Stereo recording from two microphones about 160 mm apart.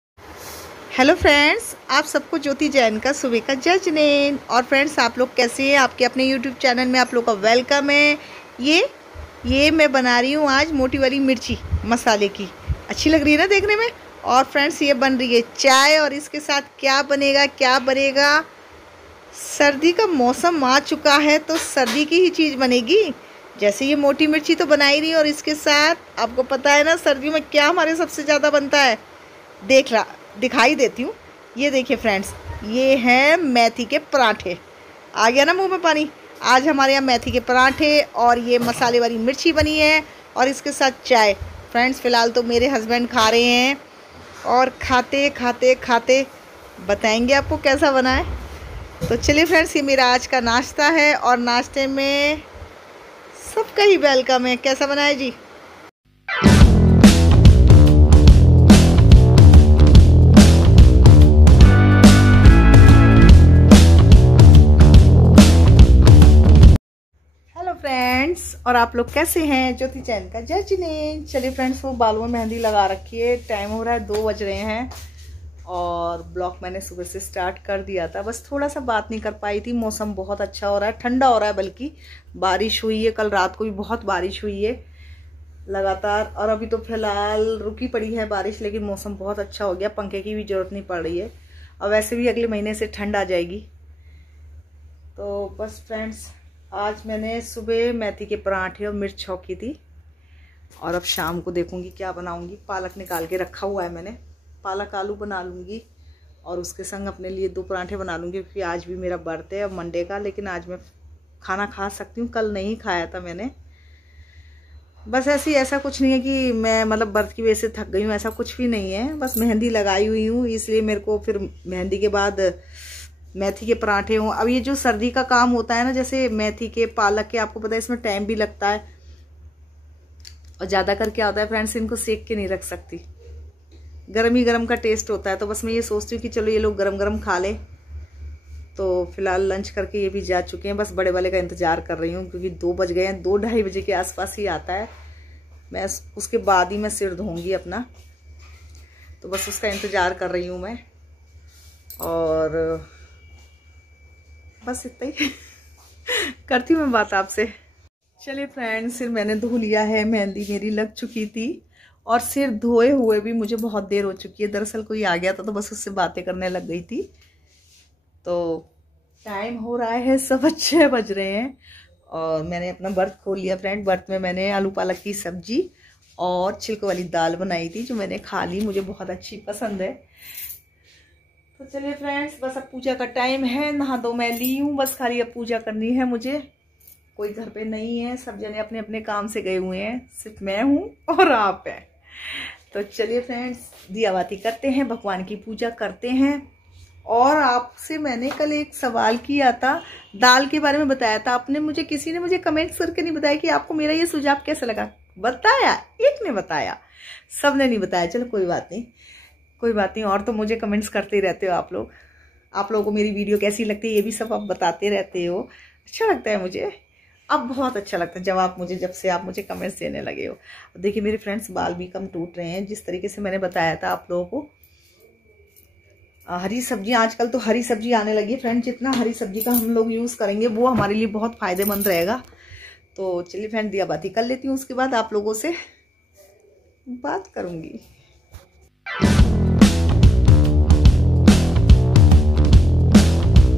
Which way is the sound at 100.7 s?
15° left (ahead or behind).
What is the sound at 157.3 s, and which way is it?
Speech, 10° left (ahead or behind).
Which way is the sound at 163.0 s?
10° left (ahead or behind).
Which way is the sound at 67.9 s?
10° left (ahead or behind).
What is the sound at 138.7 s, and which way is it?
Speech, 5° left (ahead or behind).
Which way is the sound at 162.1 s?
Centre (ahead or behind).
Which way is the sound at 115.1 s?
5° left (ahead or behind).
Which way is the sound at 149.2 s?
10° left (ahead or behind).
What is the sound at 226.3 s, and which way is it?
A woman's voice, 15° left (ahead or behind).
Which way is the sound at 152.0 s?
10° left (ahead or behind).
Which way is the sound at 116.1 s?
20° left (ahead or behind).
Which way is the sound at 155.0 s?
10° left (ahead or behind).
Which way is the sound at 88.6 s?
15° left (ahead or behind).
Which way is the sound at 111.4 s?
5° left (ahead or behind).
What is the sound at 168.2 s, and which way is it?
Speech, 5° left (ahead or behind).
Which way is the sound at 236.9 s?
15° left (ahead or behind).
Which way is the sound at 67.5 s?
Centre (ahead or behind).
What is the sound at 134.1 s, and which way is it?
Speech, 10° left (ahead or behind).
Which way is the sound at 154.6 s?
15° left (ahead or behind).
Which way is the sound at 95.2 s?
15° left (ahead or behind).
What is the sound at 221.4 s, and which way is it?
A woman's voice, 15° left (ahead or behind).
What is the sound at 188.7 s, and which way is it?
Speech, 5° left (ahead or behind).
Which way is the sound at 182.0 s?
5° left (ahead or behind).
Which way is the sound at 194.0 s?
10° left (ahead or behind).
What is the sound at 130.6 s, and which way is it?
Speech, 10° left (ahead or behind).